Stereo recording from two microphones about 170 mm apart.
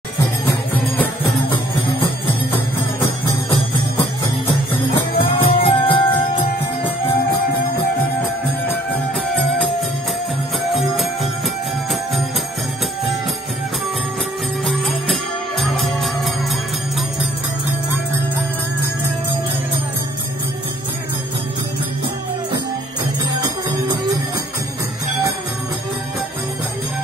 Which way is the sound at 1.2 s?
30° left (ahead or behind).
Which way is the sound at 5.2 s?
30° left (ahead or behind).